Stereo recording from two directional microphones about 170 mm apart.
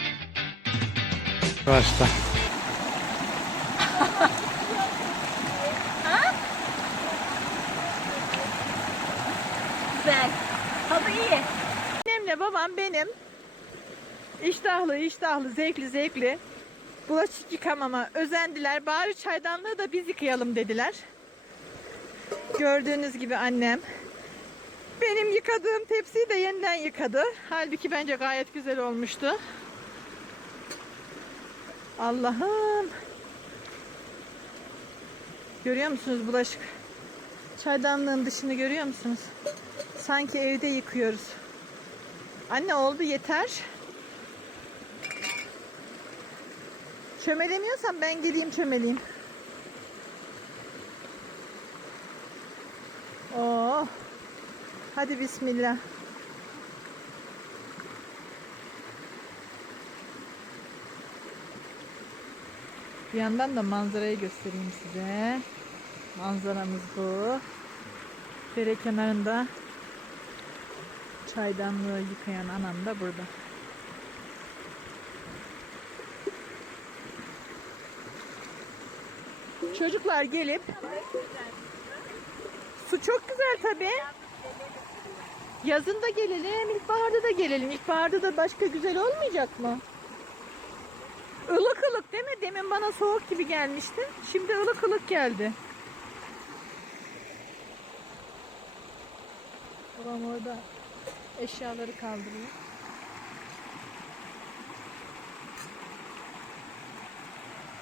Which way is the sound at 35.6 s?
15° right (ahead or behind).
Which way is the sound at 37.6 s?
20° right (ahead or behind).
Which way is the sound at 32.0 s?
10° right (ahead or behind).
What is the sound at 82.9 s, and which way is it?
Speech, 20° right (ahead or behind).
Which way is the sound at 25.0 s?
15° right (ahead or behind).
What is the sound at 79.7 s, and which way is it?
Speech, 30° right (ahead or behind).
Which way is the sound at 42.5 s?
15° right (ahead or behind).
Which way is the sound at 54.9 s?
20° right (ahead or behind).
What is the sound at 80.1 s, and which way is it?
Speech, 15° right (ahead or behind).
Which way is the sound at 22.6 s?
15° right (ahead or behind).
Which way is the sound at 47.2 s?
20° right (ahead or behind).